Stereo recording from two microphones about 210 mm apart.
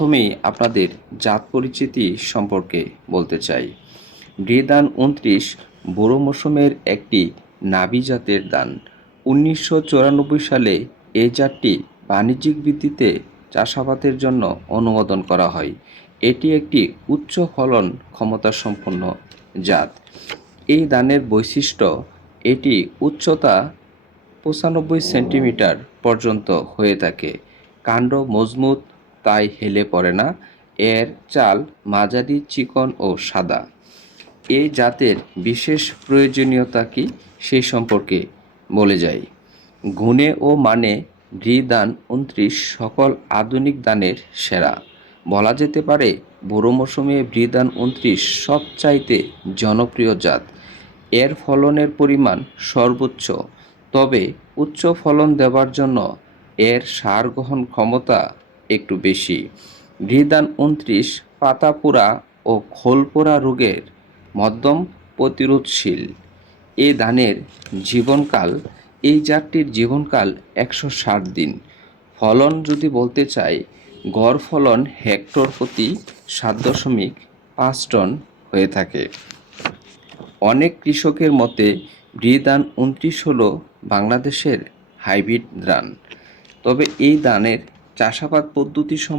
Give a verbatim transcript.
প্রথমেই আপনাদের জাত পরিচিতি সম্পর্কে বলতে চাই। বৃহদান উনত্রিশ বোরো মৌসুমের একটি নাভি জাতের ধান। উনিশশো চুরানব্বই সালে এই জাতটি বাণিজ্যিক ভিত্তিতে চাষাবাদের জন্য অনুমোদন করা হয়। এটি একটি উচ্চ ফলন ক্ষমতা সম্পন্ন জাত। এই ধানের বৈশিষ্ট্য, এটি উচ্চতা পঁচানব্বই সেন্টিমিটার পর্যন্ত হয়ে থাকে। কাণ্ড মজবুত, তাই হেলে পড়ে না। এর চাল মাঝারি চিকন ও সাদা। এই জাতের বিশেষ প্রয়োজনীয়তা কি সেই সম্পর্কে বলে যাই। গুণে ও মানে বৃহদান উনত্রিশ সকল আধুনিক ধানের সেরা। বলা যেতে পারে বোরো মৌসুমে বৃহদান উনত্রিশ সবচাইতে জনপ্রিয় জাত। এর ফলনের পরিমাণ সর্বোচ্চ, তবে উচ্চ ফলন দেওয়ার জন্য এর সার গ্রহণ ক্ষমতা একটু বেশি। বৃহদান উনত্রিশ পাতা পোড়া ও খোল পোড়া রোগের মধ্যম প্রতিরোধশীল। এই ধানের জীবনকাল, এই জাতটির জীবনকাল একশো ষাট দিন। ফলন যদি বলতে চাই, গড় ফলন হেক্টর প্রতি সাত দশমিক পাঁচ টন হয়ে থাকে। অনেক কৃষকের মতে বৃহদান উনত্রিশ হল বাংলাদেশের হাইব্রিড ধান। তবে এই ধানের চাষাবাদ পদ্ধতি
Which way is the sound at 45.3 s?
30° right (ahead or behind).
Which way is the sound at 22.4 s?
30° right (ahead or behind).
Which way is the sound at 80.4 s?
30° right (ahead or behind).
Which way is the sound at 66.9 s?
30° right (ahead or behind).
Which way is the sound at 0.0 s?
35° right (ahead or behind).